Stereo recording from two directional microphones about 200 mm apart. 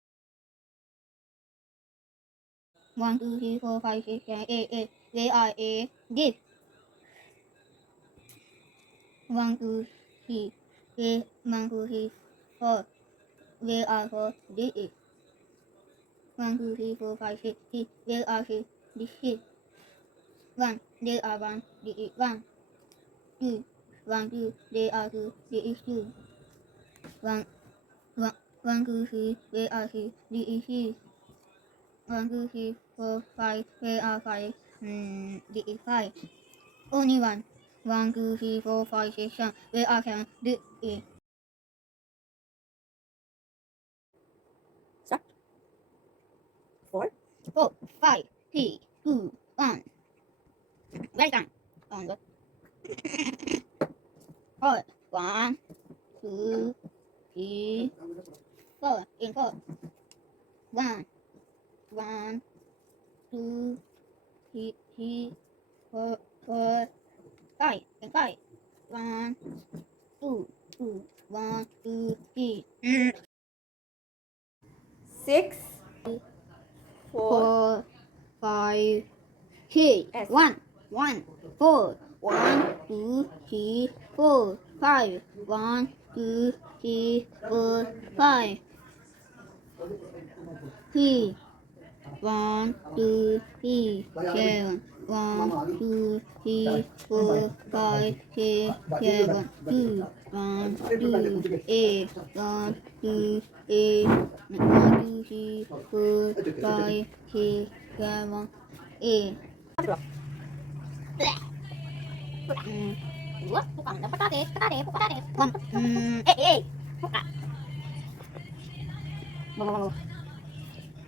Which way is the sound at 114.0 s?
20° right (ahead or behind).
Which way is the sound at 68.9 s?
35° right (ahead or behind).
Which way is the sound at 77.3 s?
20° right (ahead or behind).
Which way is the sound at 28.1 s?
50° right (ahead or behind).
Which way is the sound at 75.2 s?
Centre (ahead or behind).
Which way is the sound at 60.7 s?
35° right (ahead or behind).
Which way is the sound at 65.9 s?
35° right (ahead or behind).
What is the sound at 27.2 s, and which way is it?
Speech, 45° right (ahead or behind).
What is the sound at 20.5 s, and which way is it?
Speech, 35° right (ahead or behind).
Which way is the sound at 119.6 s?
5° right (ahead or behind).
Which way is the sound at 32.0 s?
45° right (ahead or behind).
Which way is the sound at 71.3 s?
35° right (ahead or behind).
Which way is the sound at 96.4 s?
30° right (ahead or behind).